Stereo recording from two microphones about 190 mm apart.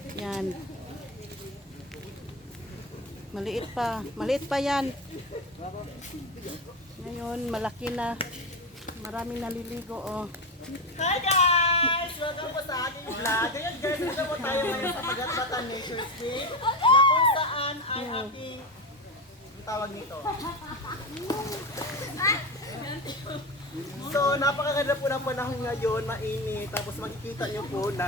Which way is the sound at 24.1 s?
20° left (ahead or behind).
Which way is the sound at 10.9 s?
35° left (ahead or behind).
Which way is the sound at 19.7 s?
15° left (ahead or behind).